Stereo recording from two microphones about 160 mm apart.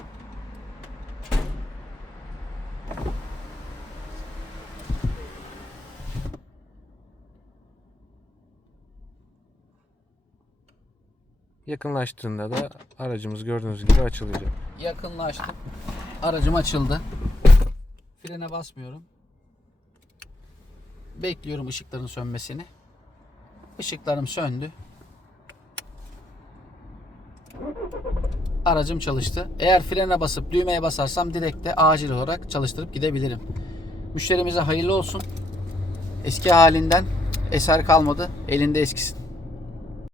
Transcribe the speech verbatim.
Yakınlaştığında da aracımız gördüğünüz gibi açılacak. Yakınlaştım. Aracım açıldı. Frene basmıyorum. Bekliyorum ışıkların sönmesini. Işıklarım söndü. Aracım çalıştı. Eğer frene basıp düğmeye basarsam direkt de acil olarak çalıştırıp gidebilirim. Müşterimize hayırlı olsun. Eski halinden eser kalmadı. Elinde eskisi.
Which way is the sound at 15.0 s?
40° left (ahead or behind).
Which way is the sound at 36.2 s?
20° left (ahead or behind).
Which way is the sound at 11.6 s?
10° left (ahead or behind).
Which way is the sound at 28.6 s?
30° left (ahead or behind).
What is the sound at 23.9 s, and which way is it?
A man's voice, 25° left (ahead or behind).